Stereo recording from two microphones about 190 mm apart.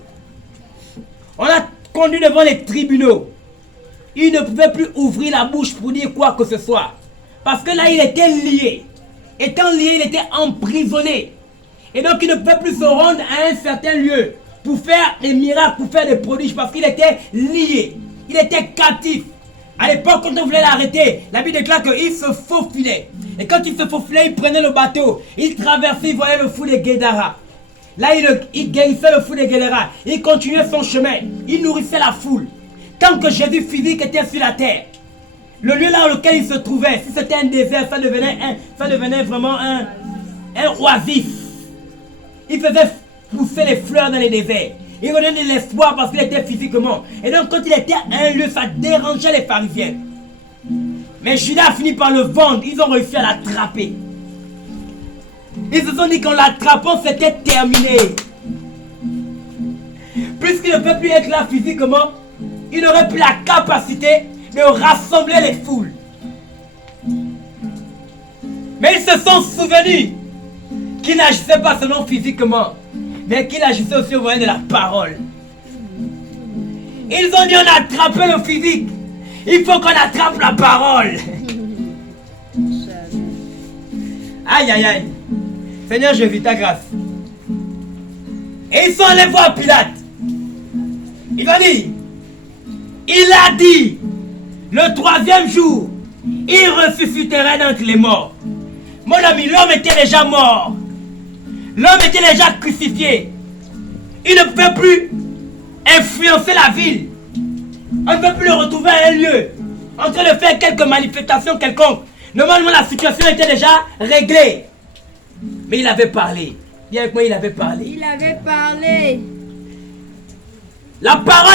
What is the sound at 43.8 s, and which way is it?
A man's voice, 10° right (ahead or behind).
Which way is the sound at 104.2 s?
Centre (ahead or behind).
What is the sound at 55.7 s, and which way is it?
A man's voice, 10° right (ahead or behind).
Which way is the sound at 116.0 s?
5° left (ahead or behind).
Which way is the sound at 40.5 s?
5° right (ahead or behind).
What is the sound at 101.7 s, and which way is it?
A man's voice, 5° left (ahead or behind).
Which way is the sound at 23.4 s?
30° right (ahead or behind).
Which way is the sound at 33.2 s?
15° right (ahead or behind).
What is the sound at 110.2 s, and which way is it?
A man's voice, centre (ahead or behind).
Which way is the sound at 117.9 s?
65° right (ahead or behind).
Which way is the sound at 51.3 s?
15° right (ahead or behind).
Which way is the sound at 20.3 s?
20° right (ahead or behind).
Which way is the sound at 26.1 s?
15° right (ahead or behind).